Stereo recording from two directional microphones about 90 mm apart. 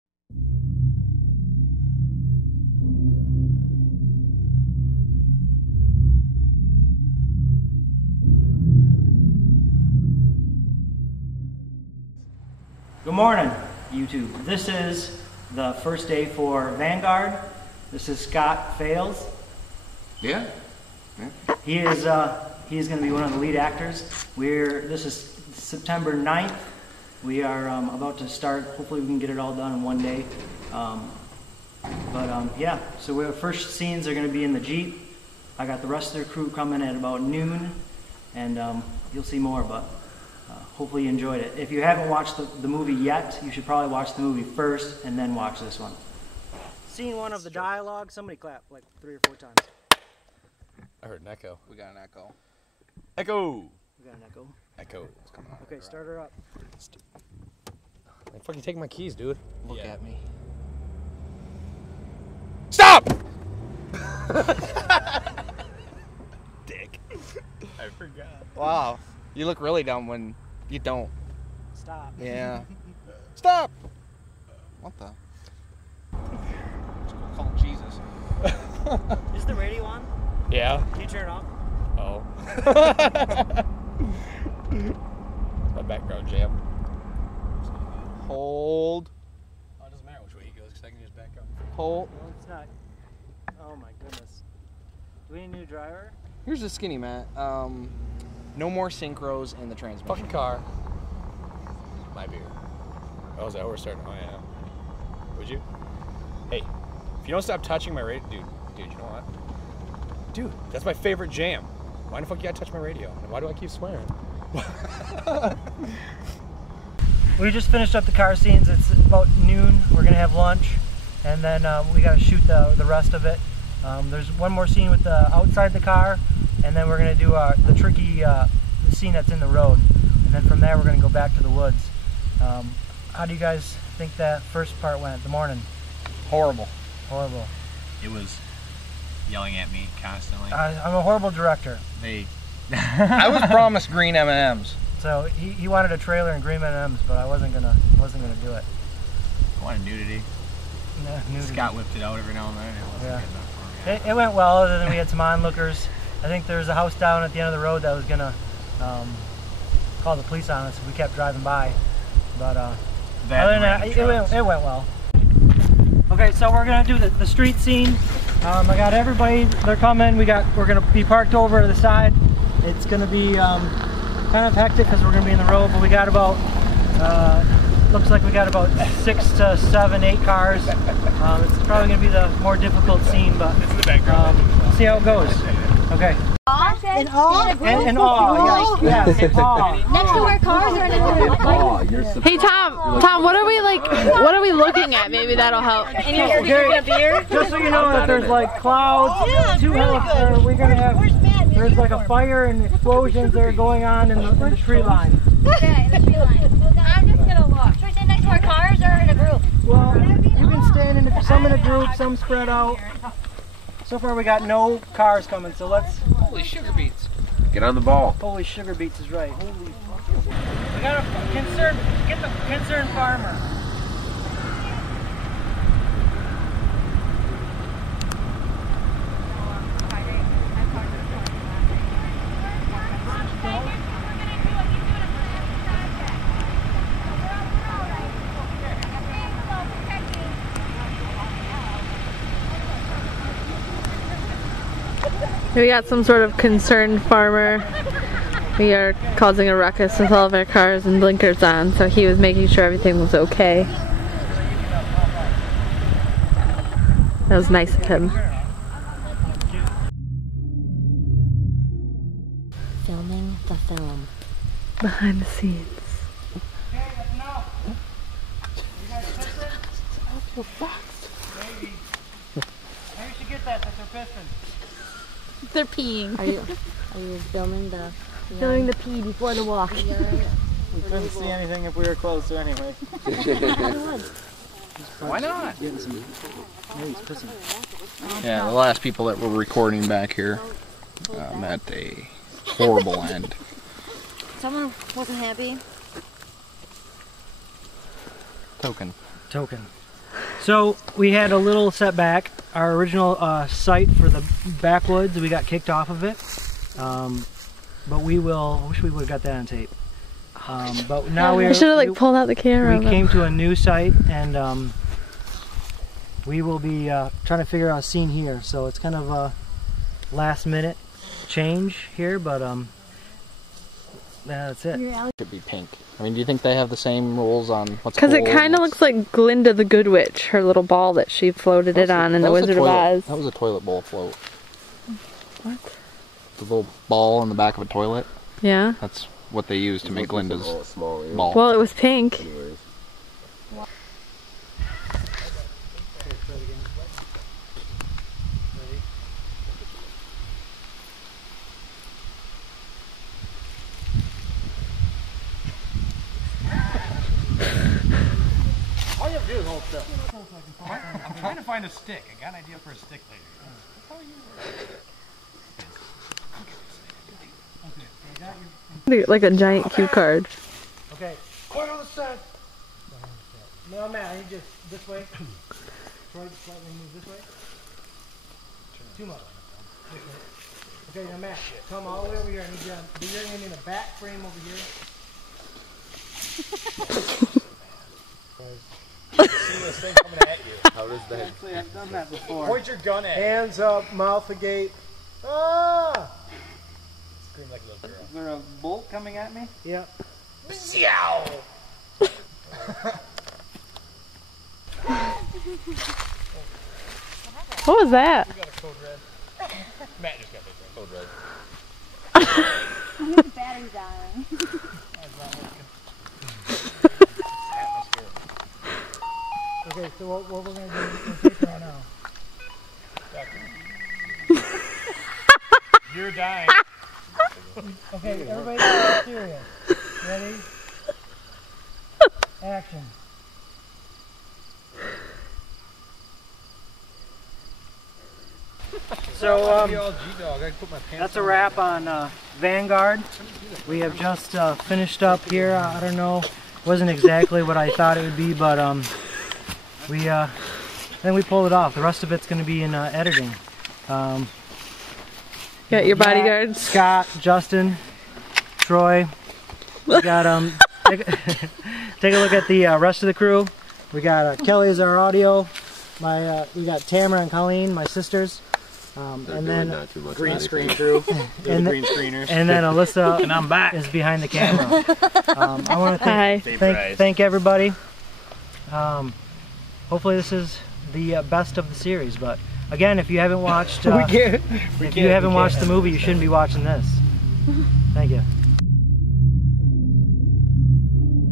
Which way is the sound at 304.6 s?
5° left (ahead or behind).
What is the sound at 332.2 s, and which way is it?
Speech, 40° left (ahead or behind).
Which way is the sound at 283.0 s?
60° right (ahead or behind).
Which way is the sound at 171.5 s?
15° left (ahead or behind).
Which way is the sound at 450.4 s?
15° left (ahead or behind).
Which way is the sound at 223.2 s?
40° right (ahead or behind).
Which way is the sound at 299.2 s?
5° left (ahead or behind).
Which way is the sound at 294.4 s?
50° right (ahead or behind).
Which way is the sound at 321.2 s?
10° right (ahead or behind).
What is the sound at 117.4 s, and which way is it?
Speech, centre (ahead or behind).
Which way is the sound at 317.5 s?
40° left (ahead or behind).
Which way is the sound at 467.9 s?
45° left (ahead or behind).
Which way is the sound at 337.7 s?
10° left (ahead or behind).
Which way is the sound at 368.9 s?
30° left (ahead or behind).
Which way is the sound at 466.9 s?
70° left (ahead or behind).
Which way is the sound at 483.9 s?
15° left (ahead or behind).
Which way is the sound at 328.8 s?
20° left (ahead or behind).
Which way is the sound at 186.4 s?
20° left (ahead or behind).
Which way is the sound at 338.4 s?
30° left (ahead or behind).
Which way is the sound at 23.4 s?
5° left (ahead or behind).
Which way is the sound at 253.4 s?
25° left (ahead or behind).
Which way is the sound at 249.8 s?
10° left (ahead or behind).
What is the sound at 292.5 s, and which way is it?
Speech, 60° right (ahead or behind).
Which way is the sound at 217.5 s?
10° right (ahead or behind).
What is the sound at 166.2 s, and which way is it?
Speech, centre (ahead or behind).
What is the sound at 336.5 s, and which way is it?
Speech, 55° left (ahead or behind).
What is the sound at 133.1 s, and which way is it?
Speech, 5° left (ahead or behind).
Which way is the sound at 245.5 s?
30° left (ahead or behind).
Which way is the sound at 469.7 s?
35° left (ahead or behind).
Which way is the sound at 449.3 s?
10° right (ahead or behind).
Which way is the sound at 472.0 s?
25° left (ahead or behind).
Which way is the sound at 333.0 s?
55° left (ahead or behind).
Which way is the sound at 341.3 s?
25° left (ahead or behind).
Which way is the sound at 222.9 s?
20° right (ahead or behind).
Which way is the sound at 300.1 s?
25° left (ahead or behind).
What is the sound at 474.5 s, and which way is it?
Speech, 65° right (ahead or behind).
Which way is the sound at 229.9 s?
25° right (ahead or behind).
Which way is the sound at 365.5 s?
45° left (ahead or behind).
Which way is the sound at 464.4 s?
50° left (ahead or behind).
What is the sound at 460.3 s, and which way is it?
Speech, 20° left (ahead or behind).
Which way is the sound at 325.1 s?
50° left (ahead or behind).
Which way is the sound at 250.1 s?
40° left (ahead or behind).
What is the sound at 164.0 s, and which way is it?
Speech, centre (ahead or behind).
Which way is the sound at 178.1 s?
Centre (ahead or behind).